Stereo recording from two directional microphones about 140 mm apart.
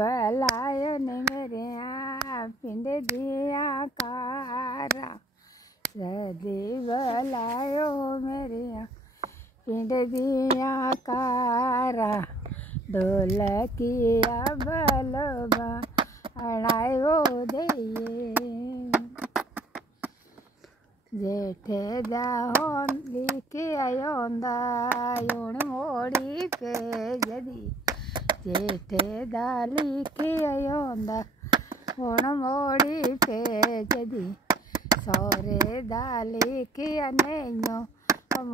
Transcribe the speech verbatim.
lion मेरे पिंड दिया कारा सदैव लायो मेरे पिंड दिया कारा ढोलकिया बलबा अड़ायो दे जेठे जाहो लिखे आयोंदा योन मोड़ी पे जदी जेठे दाली के आयोंदा हुण मोड़ी पे जदी सौरे दाली के अनेयो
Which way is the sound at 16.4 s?
20° left (ahead or behind).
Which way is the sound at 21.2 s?
25° left (ahead or behind).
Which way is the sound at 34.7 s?
30° right (ahead or behind).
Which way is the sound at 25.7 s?
5° left (ahead or behind).